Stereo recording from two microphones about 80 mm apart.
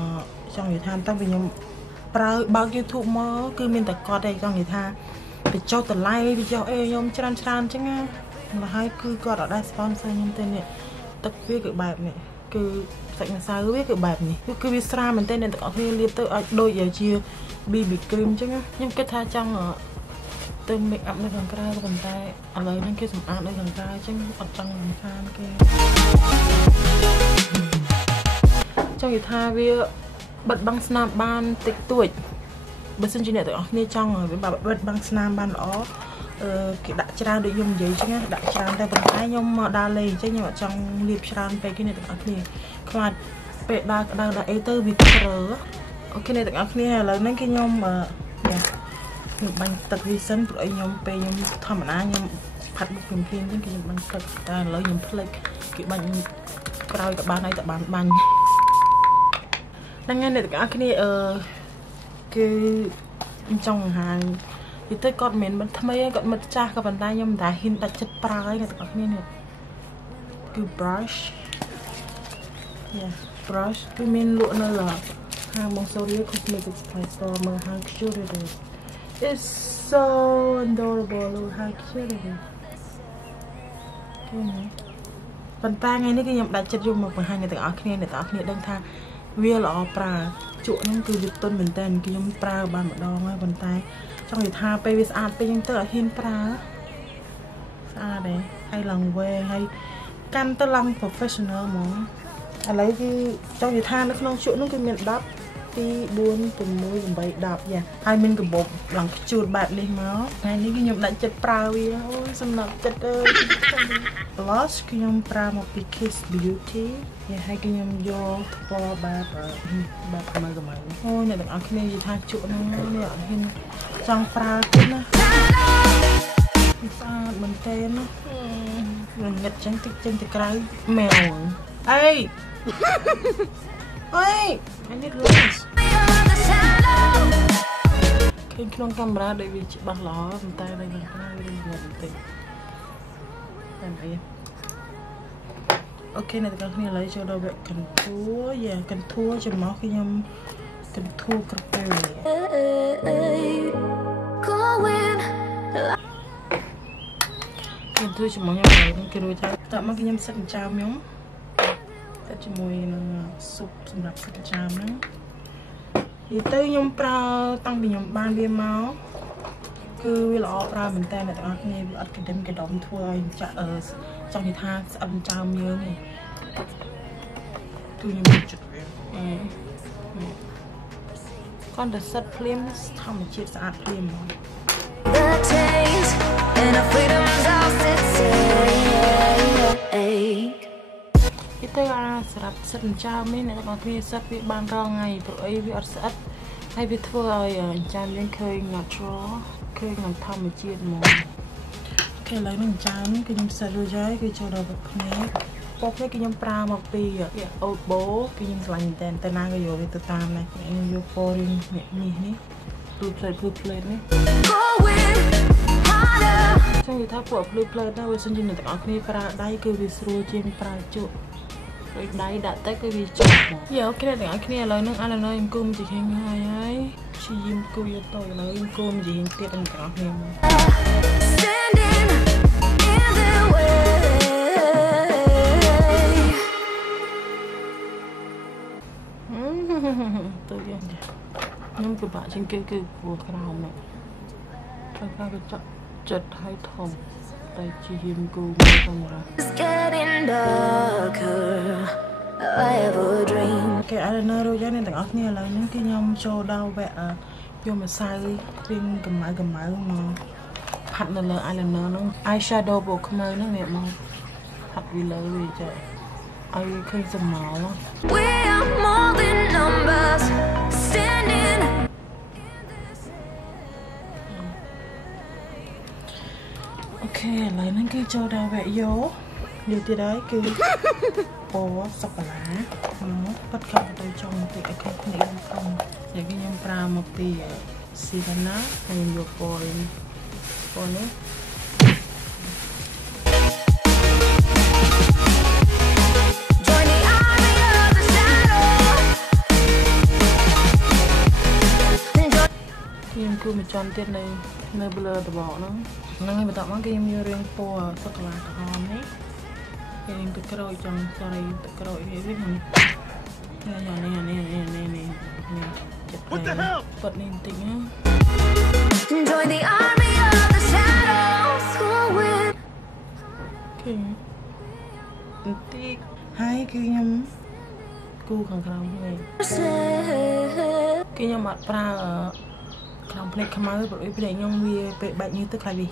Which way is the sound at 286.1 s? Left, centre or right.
Centre.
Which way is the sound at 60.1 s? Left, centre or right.
Centre.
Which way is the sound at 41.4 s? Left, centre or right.
Centre.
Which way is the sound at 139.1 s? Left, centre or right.
Centre.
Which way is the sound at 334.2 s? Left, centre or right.
Centre.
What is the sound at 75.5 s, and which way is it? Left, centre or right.
Speech, centre.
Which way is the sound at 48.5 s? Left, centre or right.
Left.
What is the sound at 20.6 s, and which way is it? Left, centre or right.
Speech, centre.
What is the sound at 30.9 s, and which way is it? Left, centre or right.
Speech, centre.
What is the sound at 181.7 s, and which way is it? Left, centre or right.
Speech, centre.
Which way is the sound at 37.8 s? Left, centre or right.
Left.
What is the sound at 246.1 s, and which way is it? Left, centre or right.
Speech, centre.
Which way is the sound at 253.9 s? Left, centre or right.
Centre.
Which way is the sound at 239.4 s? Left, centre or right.
Right.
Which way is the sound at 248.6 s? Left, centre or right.
Centre.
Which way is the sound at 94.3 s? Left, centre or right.
Centre.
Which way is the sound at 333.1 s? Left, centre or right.
Left.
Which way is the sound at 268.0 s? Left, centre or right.
Centre.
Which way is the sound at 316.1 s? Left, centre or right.
Centre.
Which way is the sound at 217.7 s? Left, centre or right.
Centre.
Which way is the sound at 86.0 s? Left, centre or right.
Centre.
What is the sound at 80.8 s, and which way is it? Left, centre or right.
Speech, left.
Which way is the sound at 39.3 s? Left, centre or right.
Centre.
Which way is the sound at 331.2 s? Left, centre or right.
Centre.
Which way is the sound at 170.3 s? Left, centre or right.
Centre.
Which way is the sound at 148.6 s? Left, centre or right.
Right.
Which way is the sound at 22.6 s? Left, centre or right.
Centre.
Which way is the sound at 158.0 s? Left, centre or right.
Centre.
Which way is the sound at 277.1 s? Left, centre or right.
Centre.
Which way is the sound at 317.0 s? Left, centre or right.
Centre.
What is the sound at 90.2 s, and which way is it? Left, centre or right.
Speech, left.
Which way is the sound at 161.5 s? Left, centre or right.
Right.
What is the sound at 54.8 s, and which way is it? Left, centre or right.
Speech, centre.